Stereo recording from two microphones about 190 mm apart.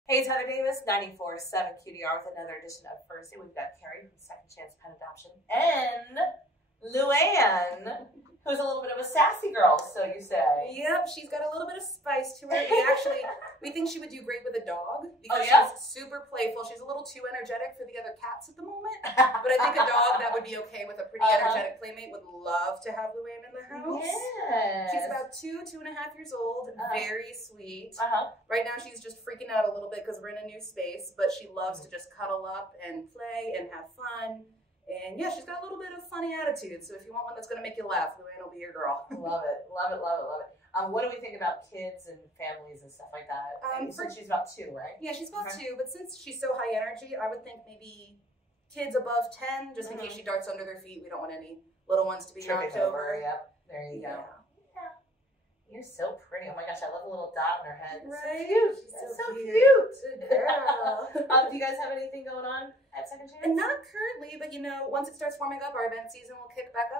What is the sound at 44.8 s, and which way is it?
A woman's voice, 5° left (ahead or behind).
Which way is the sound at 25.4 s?
Centre (ahead or behind).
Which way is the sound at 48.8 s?
5° left (ahead or behind).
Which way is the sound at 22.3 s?
Centre (ahead or behind).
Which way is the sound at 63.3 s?
Centre (ahead or behind).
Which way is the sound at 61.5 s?
15° left (ahead or behind).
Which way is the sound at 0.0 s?
15° left (ahead or behind).